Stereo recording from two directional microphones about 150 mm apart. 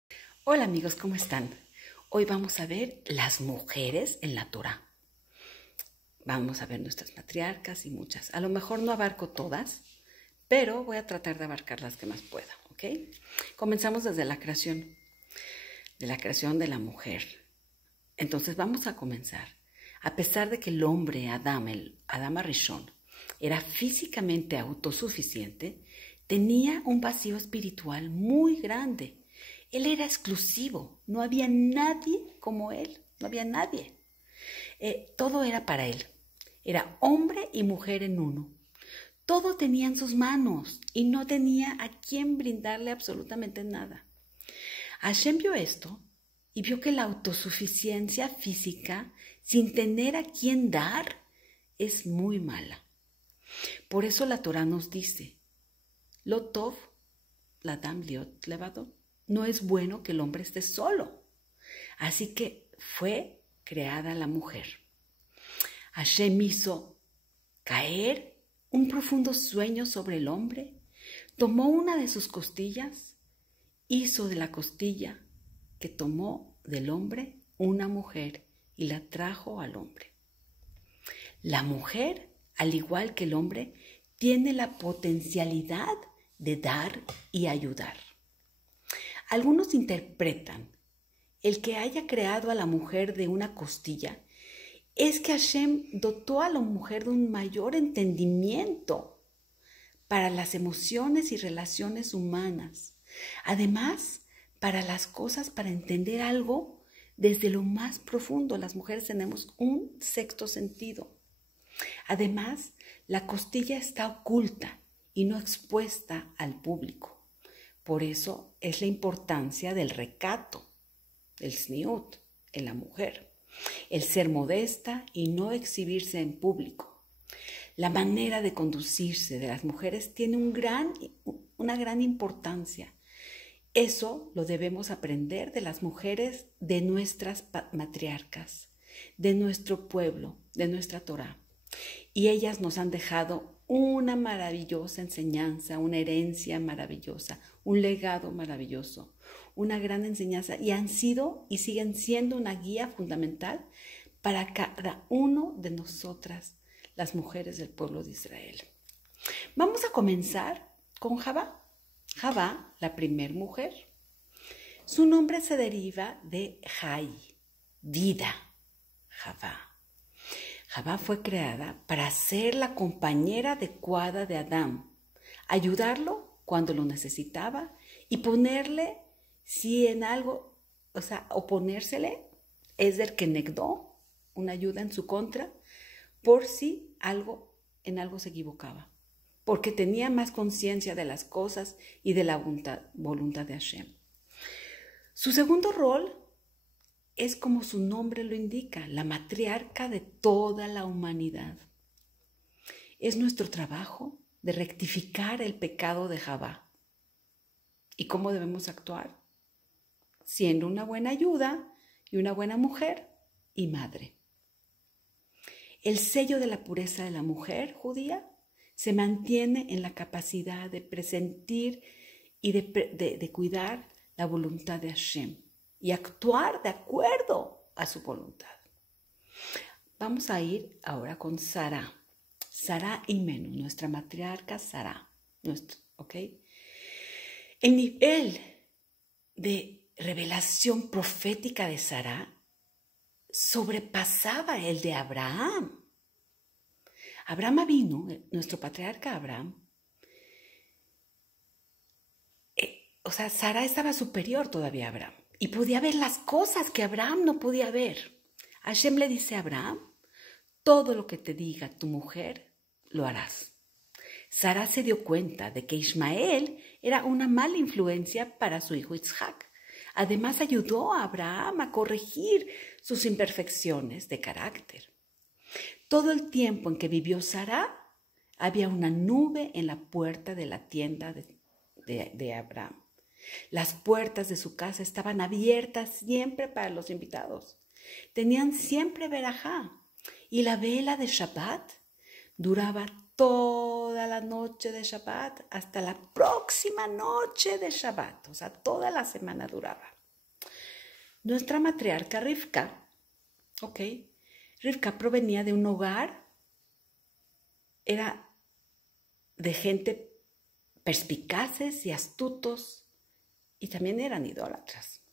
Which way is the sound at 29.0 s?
10° left (ahead or behind).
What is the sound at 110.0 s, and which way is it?
A woman's voice, 30° right (ahead or behind).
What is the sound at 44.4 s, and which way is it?
Whispering, 10° left (ahead or behind).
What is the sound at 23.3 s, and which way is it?
A woman's voice, 10° left (ahead or behind).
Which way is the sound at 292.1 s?
15° left (ahead or behind).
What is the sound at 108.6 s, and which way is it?
Speech, 5° right (ahead or behind).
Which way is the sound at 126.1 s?
5° left (ahead or behind).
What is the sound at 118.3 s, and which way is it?
Speech, 10° left (ahead or behind).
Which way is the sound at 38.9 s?
10° left (ahead or behind).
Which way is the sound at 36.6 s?
10° left (ahead or behind).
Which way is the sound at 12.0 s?
10° right (ahead or behind).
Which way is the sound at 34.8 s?
10° left (ahead or behind).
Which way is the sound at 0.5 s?
10° left (ahead or behind).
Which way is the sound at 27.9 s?
5° right (ahead or behind).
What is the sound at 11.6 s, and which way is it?
Speech, 10° left (ahead or behind).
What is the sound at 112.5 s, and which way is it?
Speech, 15° left (ahead or behind).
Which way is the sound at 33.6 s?
35° right (ahead or behind).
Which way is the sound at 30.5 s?
5° left (ahead or behind).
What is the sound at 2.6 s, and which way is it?
Speech, 10° left (ahead or behind).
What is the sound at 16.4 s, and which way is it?
Speech, 10° left (ahead or behind).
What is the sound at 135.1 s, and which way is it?
Speech, 10° left (ahead or behind).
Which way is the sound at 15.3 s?
10° left (ahead or behind).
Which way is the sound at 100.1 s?
10° left (ahead or behind).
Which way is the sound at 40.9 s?
10° left (ahead or behind).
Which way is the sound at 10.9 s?
35° right (ahead or behind).